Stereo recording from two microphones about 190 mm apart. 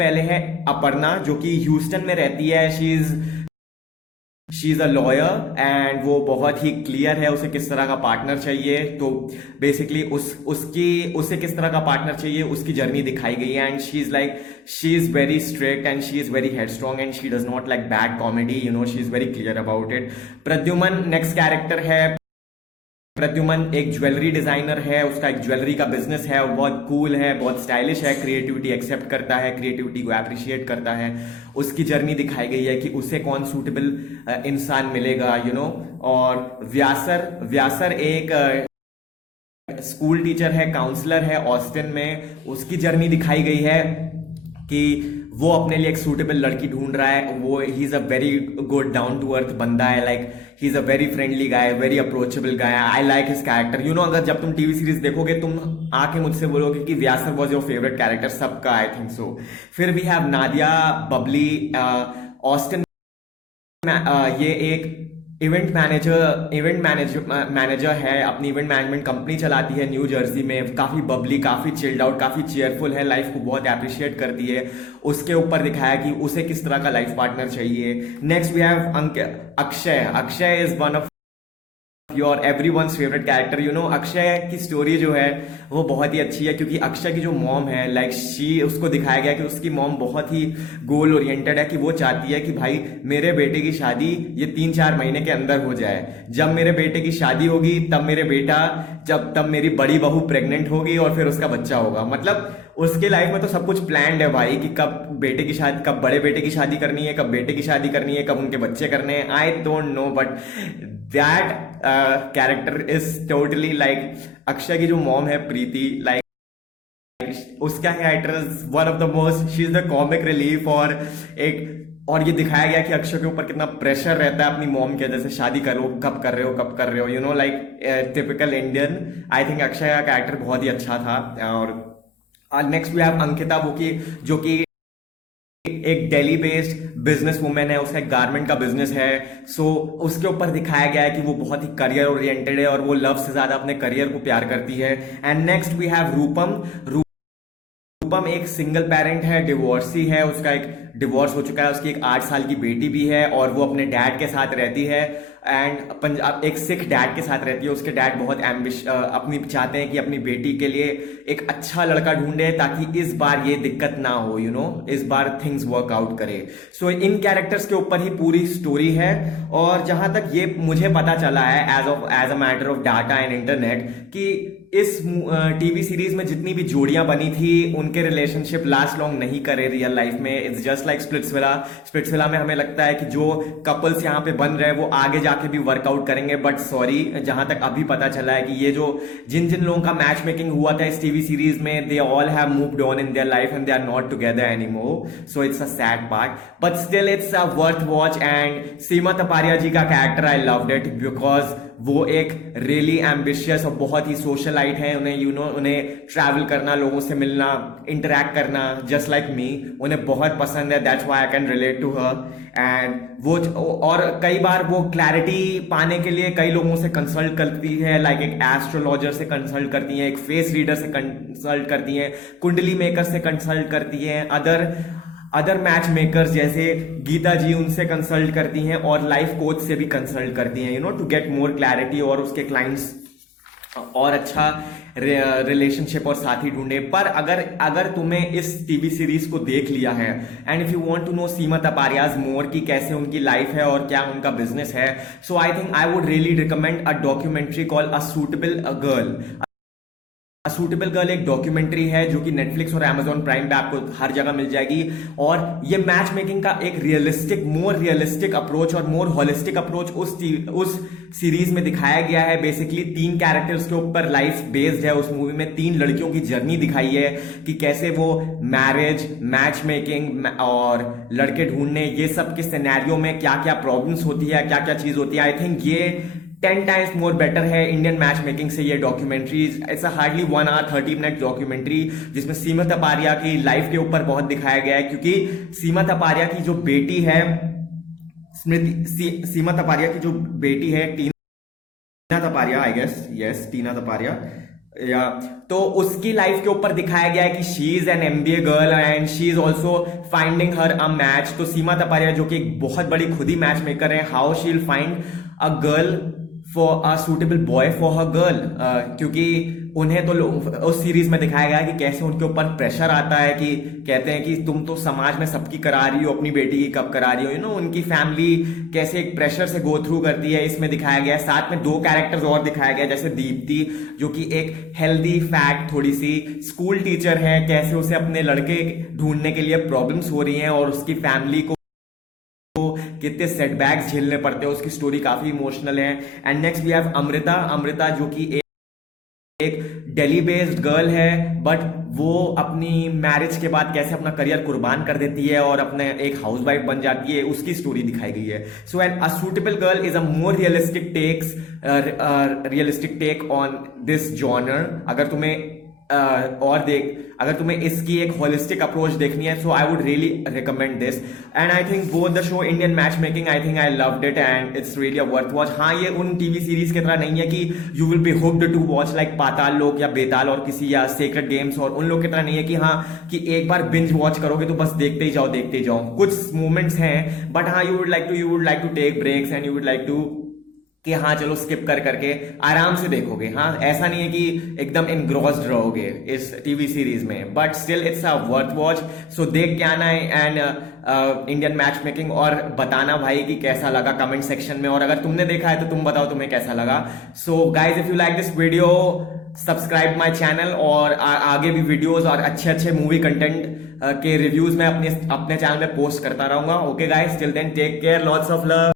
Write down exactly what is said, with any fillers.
पहले है अपर्णा जो कि ह्यूस्टन में रहती है। She is she is a lawyer and वो बहुत ही क्लियर है उसे किस तरह का पार्टनर चाहिए। तो बेसिकली उस उसकी उसे किस तरह का पार्टनर चाहिए उसकी जर्नी दिखाई गई है। And she is like she is very strict and she is very headstrong and she does not like bad comedy, you know, she is very clear about it. Pradyuman next character है। प्रद्युमन एक jewellery designer है, उसका एक jewellery का business है और बहुत cool है, बहुत स्टाइलिश है, क्रिएटिविटी एक्सेप्ट करता है, क्रिएटिविटी को अप्रिशिएट करता है। उसकी जर्नी दिखाई गई है कि उसे कौन सूटेबल इंसान मिलेगा, यू नो। और व्यासर व्यासर एक स्कूल टीचर है, काउंसलर है ऑस्टिन में। उसकी जर्नी दिखाई गई है कि वो अपने लिए एक सूटेबल लड़की ढूंढ रहा है। वो he is a very good down to earth बंदा है, like he is a very friendly guy, very approachable guy. I like his character, you know. अगर जब तुम टीवी सीरीज देखोगे तुम आके मुझसे बोलोगे कि व्यासर वॉज योर फेवरेट कैरेक्टर, सबका आई थिंक सो। फिर we have Nadia Babli Austin. ये एक event manager event manager manager है, अपनी इवेंट मैनेजमेंट कंपनी चलाती है न्यू जर्सी में। काफी बबली, काफी चिल्ड आउट, काफी चेयरफुल है, लाइफ को बहुत अप्रिशिएट करती है। उसके ऊपर दिखाया कि उसे किस तरह का लाइफ पार्टनर चाहिए। Next we have Akshay. Akshay is one of your everyone's favourite character, you know. Akshay की स्टोरी जो है वो बहुत ही अच्छी है क्योंकि अक्षय की जो मॉम है, लाइक शी उसको दिखाया गया कि उसकी मॉम बहुत ही गोल ओरिएंटेड है, कि वो चाहती है कि भाई मेरे बेटे की शादी ये तीन चार महीने के अंदर हो जाए। जब मेरे बेटे की शादी होगी तब मेरे बेटा जब तब मेरी बड़ी बहू प्रेग्नेंट होगी और फिर उसका बच्चा होगा। मतलब उसके लाइफ में तो सब कुछ प्लान्ड है भाई कि कब बेटे की शादी, कब बड़े बेटे की शादी करनी है, कब बेटे की शादी करनी है, कब उनके बच्चे करने हैं। I don't know but that character is totally like Akshay की जो मॉम है प्रीति, लाइक उसका character is one of the most, she is the comic relief. और एक और ये दिखाया गया कि अक्षय के ऊपर कितना प्रेशर रहता है अपनी मॉम के, जैसे शादी करो, कब कर रहे हो कब कर रहे हो, you know, like typical Indian. I think Akshay का कैरेक्टर बहुत ही अच्छा था। और नेक्स्ट वी हैव अंकिता, वो की जो कि एक दिल्ली बेस्ड बिजनेस वुमेन है, उसका एक गारमेंट का बिजनेस है। सो so, उसके ऊपर दिखाया गया है कि वो बहुत ही करियर ओरिएंटेड है और वो लव से ज्यादा अपने करियर को प्यार करती है। एंड नेक्स्ट वी हैव रूपम। रूपम एक सिंगल पेरेंट है, डिवोर्सी है, उसका एक डिवोर्स हो चुका है, उसकी एक आठ साल की बेटी भी है और वो अपने डैड के साथ रहती है। एंड पंजाब एक सिख डैड के साथ रहती है। उसके डैड बहुत एम्बिश अपनी चाहते हैं कि अपनी बेटी के लिए एक अच्छा लड़का ढूंढे ताकि इस बार ये दिक्कत ना हो, यू नो, इस बार थिंग्स वर्क आउट करे। सो so, इन कैरेक्टर्स के ऊपर ही पूरी स्टोरी है। और जहां तक ये मुझे पता चला है as of as a matter of data and internet कि इस टीवी सीरीज में जितनी भी जोड़ियां बनी थी उनके रिलेशनशिप लास्ट लॉन्ग नहीं करे रियल लाइफ में। It's just like Splitsvilla. Splitsvilla में हमें लगता है कि जो कपल्स यहाँ पे बन रहे हैं वो आगे जाके भी वर्कआउट करेंगे, बट सॉरी, जहां तक अभी पता चला है कि ये जो जिन जिन लोगों का मैच मेकिंग हुआ था इस टीवी सीरीज में, they all have moved on in their life and they are not together anymore. So it's a sad part but still it's a worth watch. And सीमा तपारिया जी का character I loved it because वो एक really ambitious और बहुत ही socialite है। उन्हें you know उन्हें travel करना, लोगों से मिलना, इंटरैक्ट करना, जस्ट लाइक मी, उन्हें बहुत पसंद है। That's why I can relate to her. And वो और कई बार वो क्लैरिटी पाने के लिए कई लोगों से कंसल्ट करती है, लाइक एक एस्ट्रोलॉजर से कंसल्ट करती है, एक फेस रीडर से कंसल्ट करती हैं, कुंडली मेकर से कंसल्ट करती हैं, अदर अदर मैच मेकर्स जैसे गीता जी उनसे कंसल्ट करती हैं, और लाइफ कोच से भी कंसल्ट करती हैं, you know, to get more clarity और उसके क्लाइंट्स और अच्छा रिलेशनशिप और साथी ढूंढे। पर अगर अगर तुम्हें इस टीवी सीरीज को देख लिया है and if you want to know सीमा तपारियाज मोर की कैसे उनकी लाइफ है और क्या उनका बिजनेस है, सो I think I would really recommend a documentary called a suitable girl. A suitable girl एक डॉक्यूमेंट्री है जो कि नेटफ्लिक्स और अमेजॉन प्राइम पे आपको हर जगह मिल जाएगी, और ये मैच मेकिंग का एक रियलिस्टिक मोर रियलिस्टिक अप्रोच और मोर होलिस्टिक अप्रोच उस उस सीरीज में दिखाया गया है। बेसिकली तीन कैरेक्टर्स के ऊपर लाइफ बेस्ड है उस मूवी में, तीन लड़कियों की जर्नी दिखाई है कि कैसे वो मैरिज, मैच मेकिंग और लड़के ढूंढने, ये सब के सिनेरियो में क्या क्या प्रॉब्लम्स होती है, क्या क्या चीज होती है। आई थिंक ये टेन टाइम्स मोर बेटर है इंडियन मैच मेकिंग से ये documentaries. It's a hardly one hour thirty minute documentary जिसमें सीमा तपारिया की लाइफ के ऊपर बहुत दिखाया गया है, क्योंकि सीमा तपारिया की जो बेटी है स्मृति सी, सीमा तपारिया की जो बेटी है टीना तपारिया, आई गेस यस टीना तपारिया या तो उसकी लाइफ के ऊपर दिखाया गया है कि she is an MBA girl and she is also finding her a match. तो सीमा तपारिया जो कि एक बहुत बड़ी खुद ही मैच मेकर है, how she will find a girl for a suitable boy for her girl, क्योंकि उन्हें तो उस सीरीज में दिखाया गया है कि कैसे उनके ऊपर प्रेशर आता है कि कहते हैं कि तुम तो समाज में सबकी करा रही हो, अपनी बेटी की कब करा रही हो, यू नो, उनकी फैमिली कैसे एक प्रेशर से गो थ्रू करती है, इसमें दिखाया गया है। साथ में दो कैरेक्टर्स और दिखाया गया, जैसे दीप्ति जो कि एक हेल्दी फैट थोड़ी सी स्कूल टीचर है, कैसे उसे अपने लड़के ढूंढने के लिए प्रॉब्लम्स हो रही हैं और उसकी फैमिली को कितने सेटबैक्स झेलने पड़ते हैं, उसकी स्टोरी काफी इमोशनल है। And next we have Amrita Amrita जो कि एक, एक दिल्ली बेस्ड गर्ल है, बट वो अपनी मैरिज के बाद कैसे अपना करियर कुर्बान कर देती है और अपने एक हाउसवाइफ बन जाती है, उसकी स्टोरी दिखाई गई है। सो N a suitable girl is a more realistic takes realistic take on this genre. अगर तुम्हें Uh, और देख अगर तुम्हें इसकी एक होलिस्टिक अप्रोच देखनी है, सो I would really recommend this. And I think both the show Indian match making, I think I loved it and it's really a worth watch. हाँ, ये उन टीवी सीरीज की तरह नहीं है कि you will be hooked to watch like पाताल लोक या बेताल और किसी या सेक्रेट गेम्स, और उन लोग की तरह नहीं है कि हाँ कि एक बार बिंज वॉच करोगे तो बस देखते ही जाओ देखते ही जाओ। कुछ मोमेंट्स हैं, बट हाँ you would like to you would like to take breaks and you would like to कि हाँ चलो स्किप कर करके आराम से देखोगे। हाँ, ऐसा नहीं है कि एकदम इनग्रॉस्ड रहोगे इस टीवी सीरीज में, but still it's a worth watch. सो देख के आना है एंड इंडियन मैच मेकिंग, और बताना भाई कि कैसा लगा कमेंट सेक्शन में, और अगर तुमने देखा है तो तुम बताओ तुम्हें कैसा लगा। So guys if you like this video subscribe my channel, और आ, आगे भी वीडियोज और अच्छे अच्छे मूवी कंटेंट के रिव्यूज में अपने अपने चैनल में पोस्ट करता रहूंगा। Okay guys, till then take care, lots of love.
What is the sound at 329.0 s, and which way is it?
A man's voice, 20° left (ahead or behind).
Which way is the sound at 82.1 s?
30° left (ahead or behind).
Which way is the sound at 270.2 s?
50° left (ahead or behind).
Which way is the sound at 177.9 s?
25° left (ahead or behind).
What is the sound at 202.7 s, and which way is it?
A man's voice, 20° left (ahead or behind).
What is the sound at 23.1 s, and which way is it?
Speech, 45° left (ahead or behind).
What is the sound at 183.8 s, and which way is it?
A man's voice, 40° left (ahead or behind).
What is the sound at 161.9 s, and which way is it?
A man's voice, 25° left (ahead or behind).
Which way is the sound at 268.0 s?
35° left (ahead or behind).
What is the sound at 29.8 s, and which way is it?
A man's voice, 35° left (ahead or behind).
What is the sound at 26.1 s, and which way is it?
Speech, 25° left (ahead or behind).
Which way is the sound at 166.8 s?
25° left (ahead or behind).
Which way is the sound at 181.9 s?
45° left (ahead or behind).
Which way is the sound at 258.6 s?
45° left (ahead or behind).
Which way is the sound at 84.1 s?
20° left (ahead or behind).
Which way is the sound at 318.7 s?
20° left (ahead or behind).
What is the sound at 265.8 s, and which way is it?
A man's voice, 20° left (ahead or behind).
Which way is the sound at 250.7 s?
40° left (ahead or behind).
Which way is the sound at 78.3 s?
35° left (ahead or behind).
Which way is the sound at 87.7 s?
25° left (ahead or behind).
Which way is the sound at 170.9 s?
45° left (ahead or behind).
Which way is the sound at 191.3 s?
20° left (ahead or behind).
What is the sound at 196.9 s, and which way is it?
A man's voice, 20° left (ahead or behind).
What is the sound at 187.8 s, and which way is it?
A man's voice, 25° left (ahead or behind).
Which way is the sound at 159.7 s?
25° left (ahead or behind).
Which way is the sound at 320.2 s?
25° left (ahead or behind).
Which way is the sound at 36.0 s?
30° left (ahead or behind).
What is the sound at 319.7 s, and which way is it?
A man's voice, 45° left (ahead or behind).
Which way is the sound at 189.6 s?
45° left (ahead or behind).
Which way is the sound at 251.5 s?
20° left (ahead or behind).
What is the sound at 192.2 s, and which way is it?
A man's voice, 35° left (ahead or behind).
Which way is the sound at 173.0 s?
25° left (ahead or behind).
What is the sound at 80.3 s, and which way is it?
A man's voice, 20° left (ahead or behind).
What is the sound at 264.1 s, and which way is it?
A man's voice, 25° left (ahead or behind).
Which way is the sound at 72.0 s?
35° left (ahead or behind).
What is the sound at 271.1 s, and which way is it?
A man's voice, 25° left (ahead or behind).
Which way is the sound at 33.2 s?
35° left (ahead or behind).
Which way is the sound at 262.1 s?
20° left (ahead or behind).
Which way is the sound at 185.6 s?
25° left (ahead or behind).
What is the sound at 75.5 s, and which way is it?
A man's voice, 25° left (ahead or behind).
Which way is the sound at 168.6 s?
40° left (ahead or behind).